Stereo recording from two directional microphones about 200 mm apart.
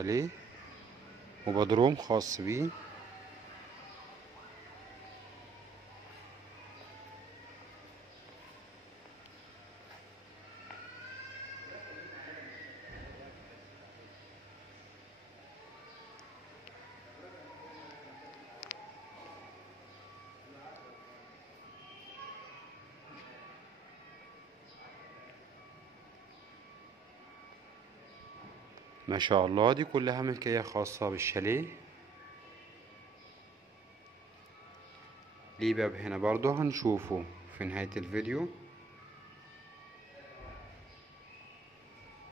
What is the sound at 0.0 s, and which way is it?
Speech, 15° right (ahead or behind).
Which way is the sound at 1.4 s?
20° right (ahead or behind).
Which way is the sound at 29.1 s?
25° right (ahead or behind).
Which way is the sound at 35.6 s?
Centre (ahead or behind).